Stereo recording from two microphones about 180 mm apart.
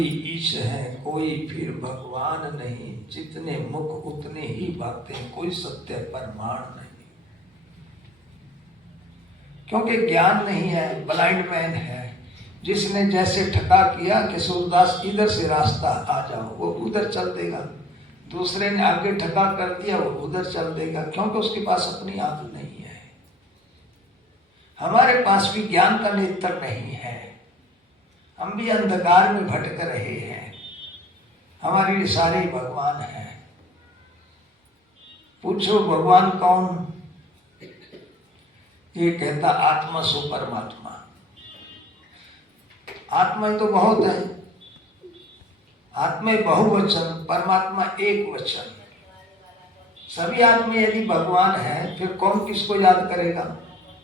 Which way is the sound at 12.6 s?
35° right (ahead or behind).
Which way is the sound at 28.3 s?
30° right (ahead or behind).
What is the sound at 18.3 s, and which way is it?
A man's voice, 30° right (ahead or behind).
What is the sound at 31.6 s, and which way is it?
A man's voice, 30° right (ahead or behind).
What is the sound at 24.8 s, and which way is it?
A man's voice, 30° right (ahead or behind).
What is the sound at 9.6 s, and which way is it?
A man's voice, 35° right (ahead or behind).